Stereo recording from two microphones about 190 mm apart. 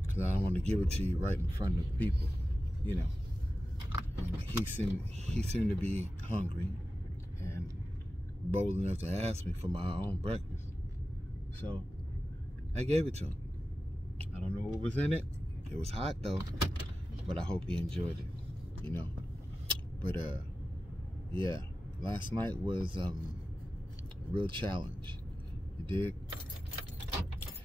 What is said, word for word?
because I don't want to give it to you right in front of people, you know. And he seemed he seemed to be hungry and bold enough to ask me for my own breakfast, so I gave it to him. I don't know what was in it. It was hot though, but I hope he enjoyed it, you know. But uh, yeah, last night was um, a real challenge. You dig?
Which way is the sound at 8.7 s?
35° right (ahead or behind).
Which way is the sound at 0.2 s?
10° right (ahead or behind).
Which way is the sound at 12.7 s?
35° right (ahead or behind).